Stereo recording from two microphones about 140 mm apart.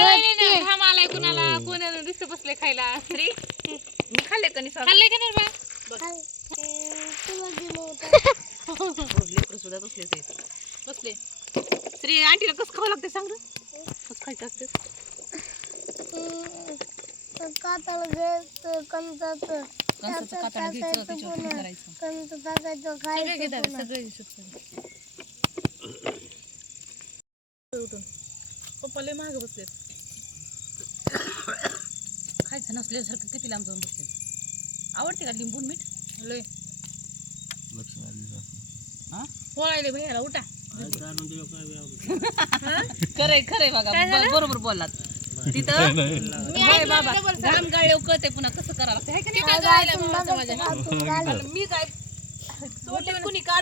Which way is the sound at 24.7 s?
10° left (ahead or behind).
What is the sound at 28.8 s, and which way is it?
Speech, 90° right.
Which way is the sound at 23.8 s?
65° right (ahead or behind).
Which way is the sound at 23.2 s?
55° right (ahead or behind).